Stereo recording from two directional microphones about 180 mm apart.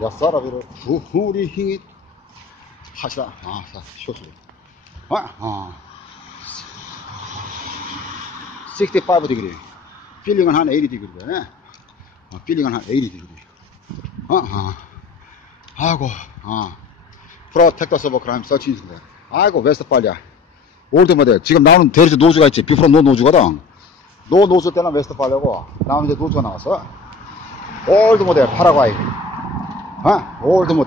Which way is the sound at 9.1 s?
25° left (ahead or behind).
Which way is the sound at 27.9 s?
5° left (ahead or behind).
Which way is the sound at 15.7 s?
40° left (ahead or behind).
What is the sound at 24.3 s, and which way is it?
A man's voice, 25° left (ahead or behind).